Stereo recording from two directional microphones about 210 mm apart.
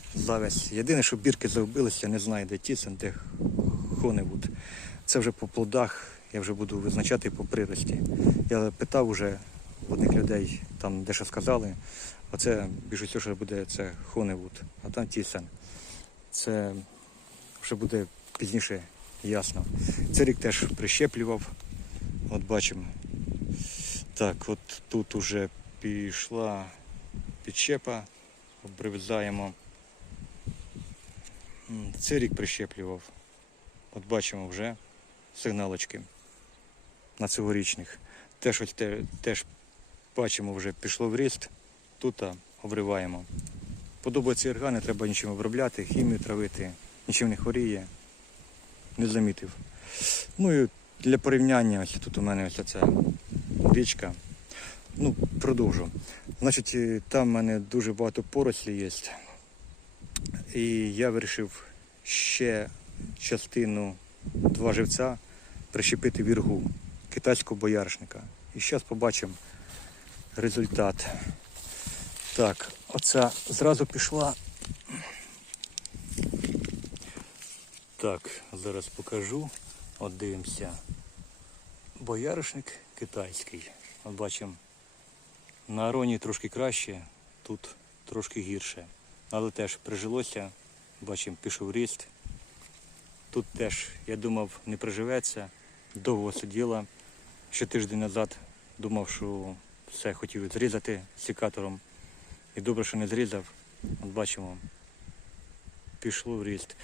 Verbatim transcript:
завязь. Єдине, що бірки загубилися, я не знаю, де Тісон, де Хоневуд. Це вже по плодах, я вже буду визначати по прирості. Я питав уже в одних людей, там де що сказали, оце більше всього, що буде, це Хоневуд, а там Тісон. Це вже буде пізніше ясно. Цей рік теж прищеплював, от бачимо. Так, от тут уже пішла підщепа, обрізаємо. Цей рік прищеплював. От бачимо вже сигналочки на цьогорічних. Теж, ось, те, теж бачимо, вже пішло в ріст, тут обриваємо. Подобаються органи, не треба нічим обробляти, хімію травити, нічим не хворіє, не замітив. Ну і для порівняння, ось тут у мене ось ця річка. Ну, продовжу. Значить, там в мене дуже багато порослі є. І я вирішив ще частину, два живця прищепити віргу китайського бояришника. І зараз побачимо результат. Так, оця зразу пішла. Так, зараз покажу. От дивимося. Бояришник китайський. От бачимо, на ароні трошки краще, тут трошки гірше. Але теж прижилося, бачимо, пішов ріст. Тут теж, я думав, не приживеться, довго сиділа. Ще тиждень назад думав, що все хотів зрізати секатором. І добре, що не зрізав. От бачимо, пішло в ріст.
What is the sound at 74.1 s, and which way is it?
Speech, 10° right (ahead or behind).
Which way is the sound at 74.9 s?
5° right (ahead or behind).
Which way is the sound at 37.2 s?
10° left (ahead or behind).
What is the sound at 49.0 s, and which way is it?
Speech, 5° left (ahead or behind).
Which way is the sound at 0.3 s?
10° left (ahead or behind).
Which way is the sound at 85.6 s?
Centre (ahead or behind).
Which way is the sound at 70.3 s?
10° left (ahead or behind).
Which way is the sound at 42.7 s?
5° left (ahead or behind).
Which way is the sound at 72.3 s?
5° left (ahead or behind).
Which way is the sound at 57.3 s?
Centre (ahead or behind).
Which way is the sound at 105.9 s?
Centre (ahead or behind).